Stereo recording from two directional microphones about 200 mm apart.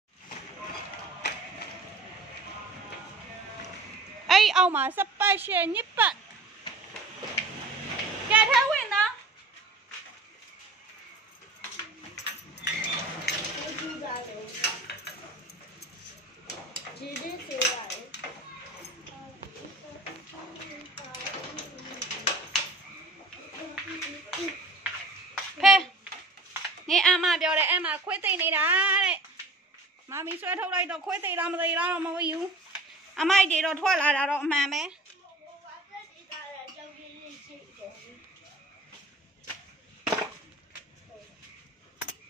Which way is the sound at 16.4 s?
55° left (ahead or behind).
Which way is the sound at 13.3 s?
55° left (ahead or behind).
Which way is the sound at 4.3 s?
Centre (ahead or behind).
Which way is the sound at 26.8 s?
Centre (ahead or behind).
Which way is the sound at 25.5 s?
Centre (ahead or behind).